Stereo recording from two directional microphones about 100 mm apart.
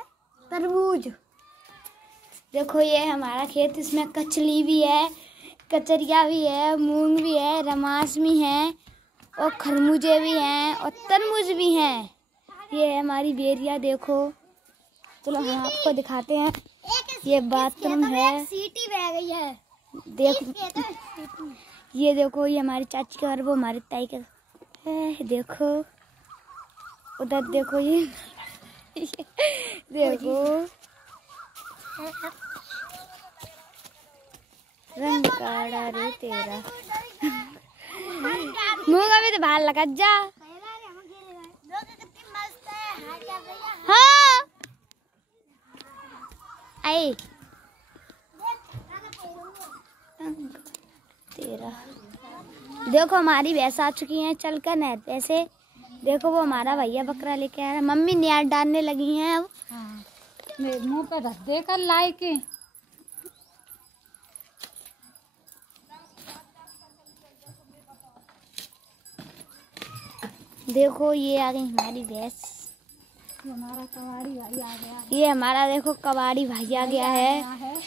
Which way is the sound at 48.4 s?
90° right.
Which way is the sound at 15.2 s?
40° right (ahead or behind).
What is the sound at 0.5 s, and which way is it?
Speech, 10° right (ahead or behind).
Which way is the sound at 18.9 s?
20° left (ahead or behind).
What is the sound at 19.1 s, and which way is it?
A child's voice, 45° left (ahead or behind).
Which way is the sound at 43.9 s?
5° right (ahead or behind).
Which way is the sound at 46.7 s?
5° right (ahead or behind).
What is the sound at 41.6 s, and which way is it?
Children playing, 5° right (ahead or behind).